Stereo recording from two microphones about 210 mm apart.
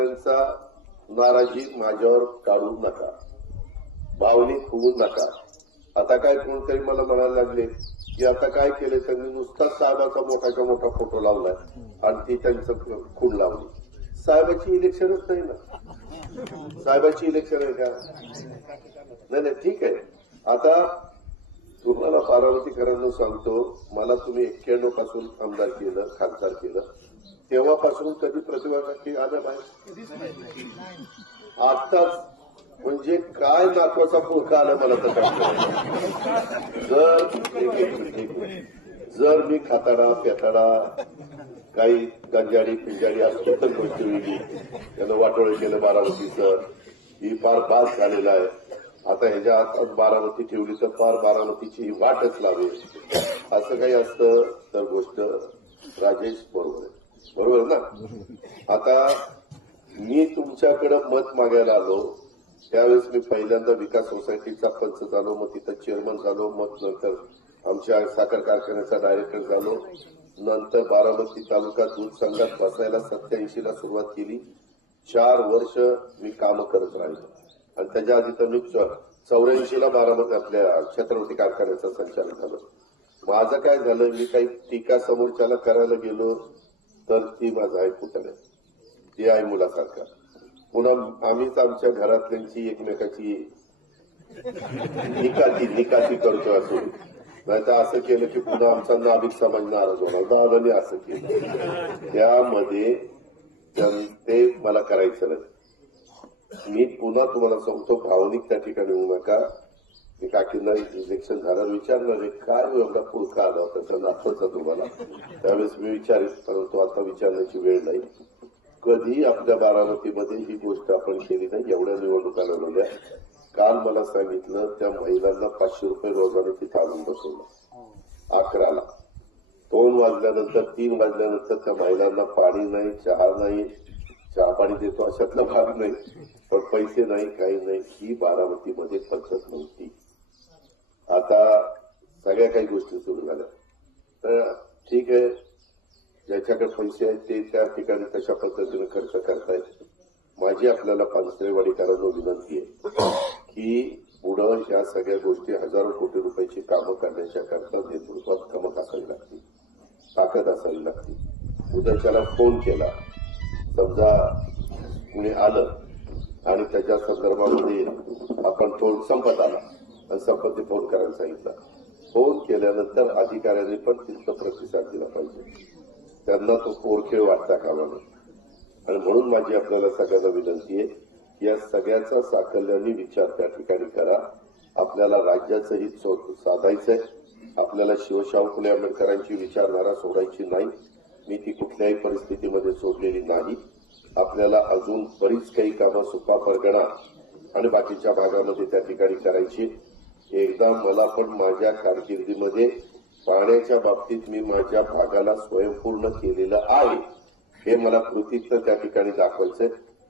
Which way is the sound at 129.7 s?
45° right (ahead or behind).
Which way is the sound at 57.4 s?
50° right (ahead or behind).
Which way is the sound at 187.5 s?
45° right (ahead or behind).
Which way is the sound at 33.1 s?
45° right (ahead or behind).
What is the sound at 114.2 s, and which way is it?
A man's voice, 50° right (ahead or behind).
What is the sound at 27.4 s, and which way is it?
A man's voice, 50° right (ahead or behind).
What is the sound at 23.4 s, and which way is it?
A man's voice, 45° right (ahead or behind).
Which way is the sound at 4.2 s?
45° right (ahead or behind).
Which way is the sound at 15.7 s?
35° left (ahead or behind).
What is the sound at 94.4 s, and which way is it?
Speech, 35° left (ahead or behind).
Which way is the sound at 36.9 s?
55° right (ahead or behind).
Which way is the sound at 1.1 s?
45° right (ahead or behind).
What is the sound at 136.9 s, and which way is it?
A man's voice, 50° right (ahead or behind).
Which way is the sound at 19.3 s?
50° right (ahead or behind).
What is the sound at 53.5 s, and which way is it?
A man's voice, 50° right (ahead or behind).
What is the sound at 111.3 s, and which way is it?
A man's voice, 50° right (ahead or behind).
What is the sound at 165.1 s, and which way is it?
Speech, 45° right (ahead or behind).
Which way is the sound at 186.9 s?
45° right (ahead or behind).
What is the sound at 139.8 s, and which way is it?
A man's voice, 50° right (ahead or behind).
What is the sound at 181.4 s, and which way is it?
Speech, 50° right (ahead or behind).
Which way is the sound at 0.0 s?
50° right (ahead or behind).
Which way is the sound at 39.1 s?
50° right (ahead or behind).